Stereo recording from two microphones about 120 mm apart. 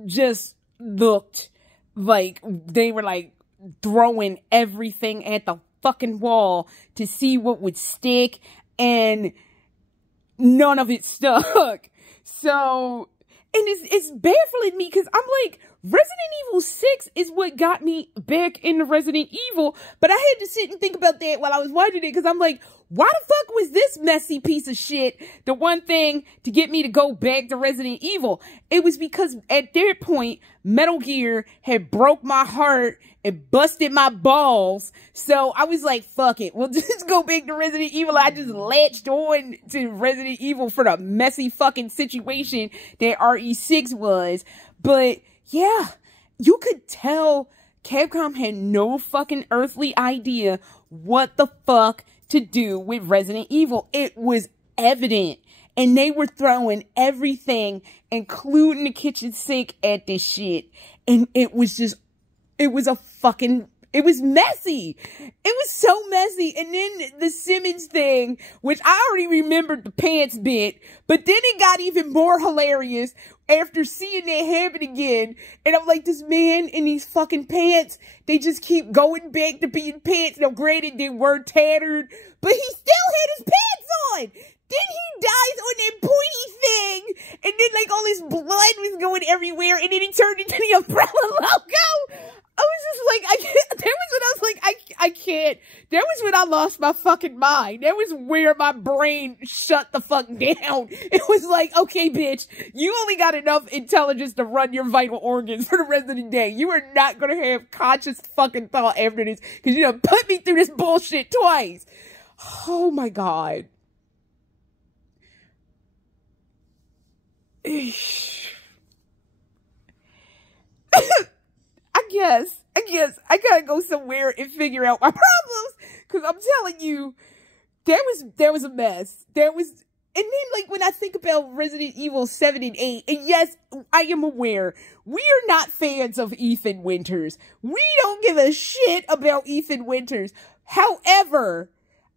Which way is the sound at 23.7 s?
20° right (ahead or behind).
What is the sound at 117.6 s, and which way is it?
Speech, 20° right (ahead or behind).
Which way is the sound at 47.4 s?
20° right (ahead or behind).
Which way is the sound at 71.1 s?
20° right (ahead or behind).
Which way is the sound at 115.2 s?
25° right (ahead or behind).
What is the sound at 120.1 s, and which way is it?
Sneeze, 15° right (ahead or behind).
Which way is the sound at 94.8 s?
10° right (ahead or behind).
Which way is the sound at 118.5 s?
15° right (ahead or behind).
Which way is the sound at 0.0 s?
15° right (ahead or behind).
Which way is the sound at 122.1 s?
10° right (ahead or behind).